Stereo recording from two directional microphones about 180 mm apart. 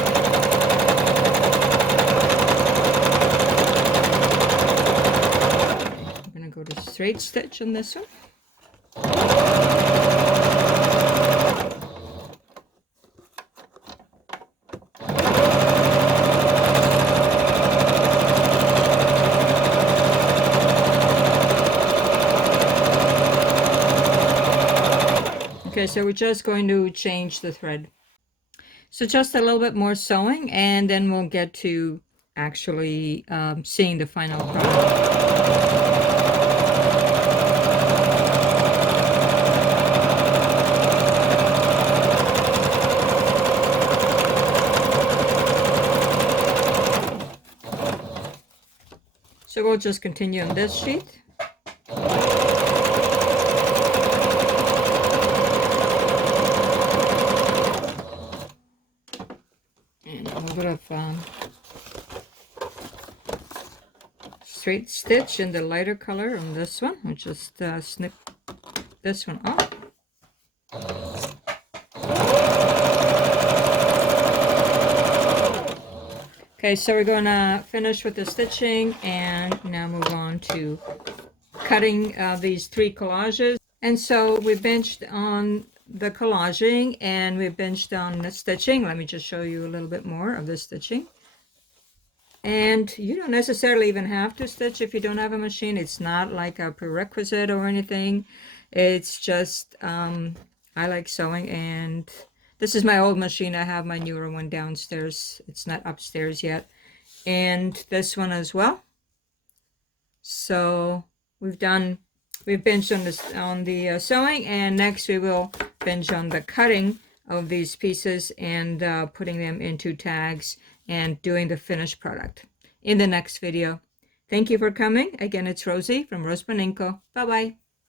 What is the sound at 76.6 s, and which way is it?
Speech, 50° left (ahead or behind).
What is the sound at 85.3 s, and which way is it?
Speech, 55° left (ahead or behind).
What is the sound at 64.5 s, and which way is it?
Speech, 55° left (ahead or behind).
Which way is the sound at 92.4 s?
55° left (ahead or behind).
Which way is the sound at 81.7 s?
55° left (ahead or behind).